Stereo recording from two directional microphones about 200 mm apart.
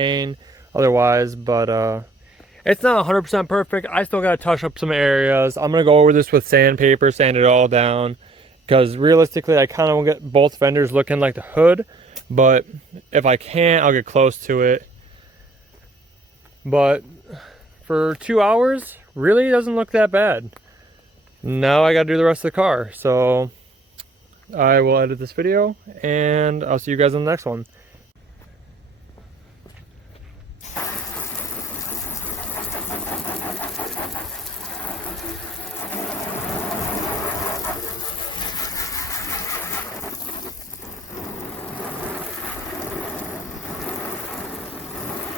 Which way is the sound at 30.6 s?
35° left (ahead or behind).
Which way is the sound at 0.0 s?
25° right (ahead or behind).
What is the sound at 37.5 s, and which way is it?
Engine, 20° left (ahead or behind).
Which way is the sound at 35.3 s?
5° left (ahead or behind).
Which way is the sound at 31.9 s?
10° left (ahead or behind).